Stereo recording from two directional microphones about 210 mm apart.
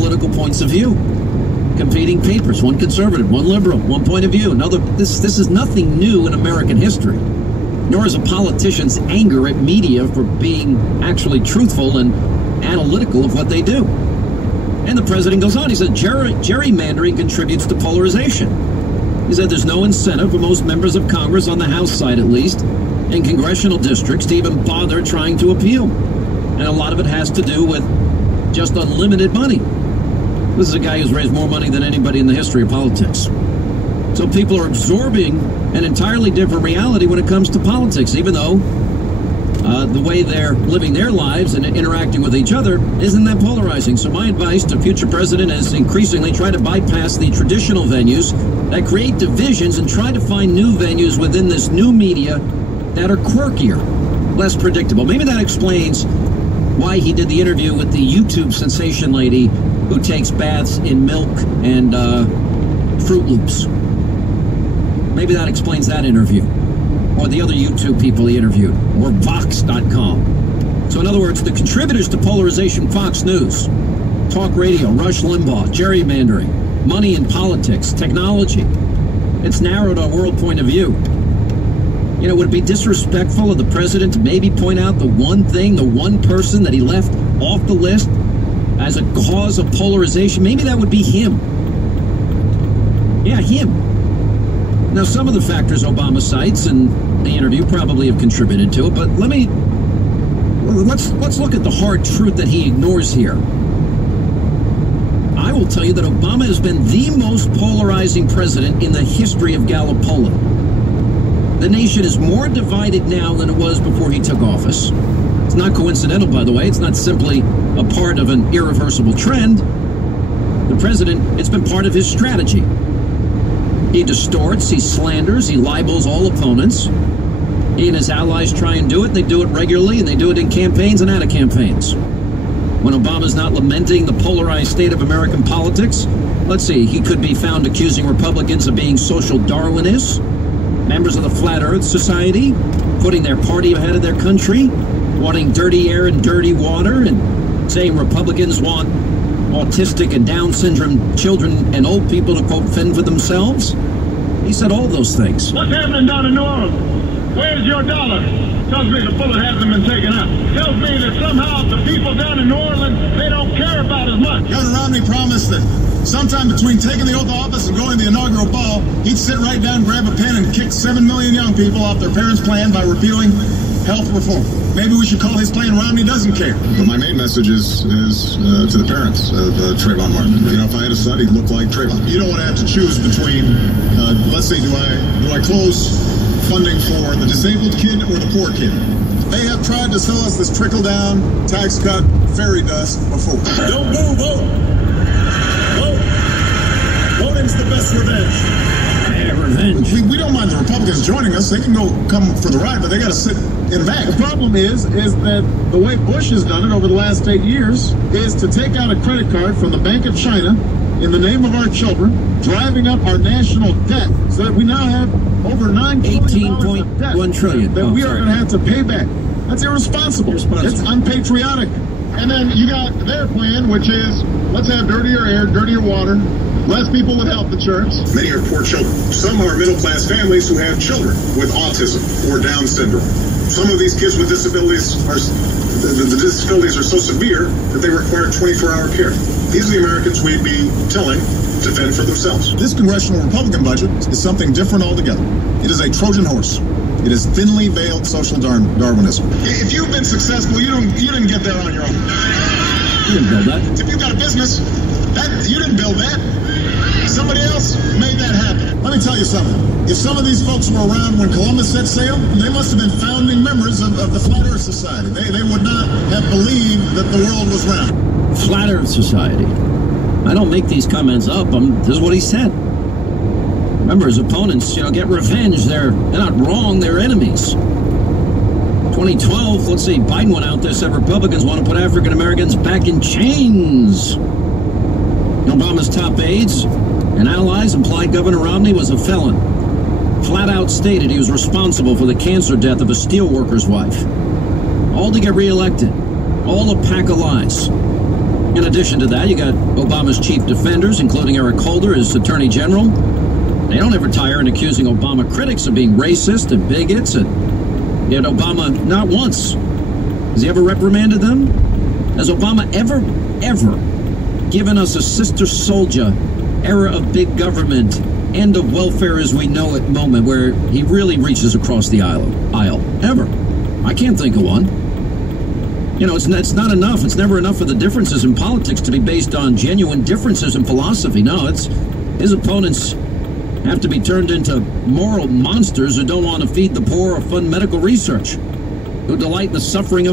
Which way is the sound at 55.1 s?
45° right (ahead or behind).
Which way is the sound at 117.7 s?
45° right (ahead or behind).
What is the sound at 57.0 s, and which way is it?
Speech, 45° right (ahead or behind).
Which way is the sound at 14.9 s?
45° right (ahead or behind).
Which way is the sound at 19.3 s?
45° right (ahead or behind).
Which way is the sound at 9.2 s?
45° right (ahead or behind).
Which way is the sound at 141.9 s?
45° right (ahead or behind).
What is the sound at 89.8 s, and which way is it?
Speech, 45° right (ahead or behind).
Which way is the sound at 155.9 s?
15° right (ahead or behind).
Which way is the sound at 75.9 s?
45° right (ahead or behind).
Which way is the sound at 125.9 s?
45° right (ahead or behind).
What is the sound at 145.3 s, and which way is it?
Speech, 45° right (ahead or behind).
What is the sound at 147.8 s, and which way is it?
Speech, 45° right (ahead or behind).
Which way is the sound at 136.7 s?
45° right (ahead or behind).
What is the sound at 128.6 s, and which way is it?
Speech, 45° right (ahead or behind).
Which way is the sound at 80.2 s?
45° right (ahead or behind).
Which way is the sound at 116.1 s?
45° right (ahead or behind).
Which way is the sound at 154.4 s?
45° right (ahead or behind).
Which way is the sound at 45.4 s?
45° right (ahead or behind).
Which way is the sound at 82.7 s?
45° right (ahead or behind).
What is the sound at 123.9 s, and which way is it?
Speech, 45° right (ahead or behind).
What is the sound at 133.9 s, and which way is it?
Speech, 45° right (ahead or behind).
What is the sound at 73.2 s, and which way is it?
Speech, 45° right (ahead or behind).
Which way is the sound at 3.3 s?
45° right (ahead or behind).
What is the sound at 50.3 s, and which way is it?
Speech, 45° right (ahead or behind).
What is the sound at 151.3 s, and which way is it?
Speech, 45° right (ahead or behind).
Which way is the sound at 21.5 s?
45° right (ahead or behind).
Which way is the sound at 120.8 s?
45° right (ahead or behind).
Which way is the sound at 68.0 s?
45° right (ahead or behind).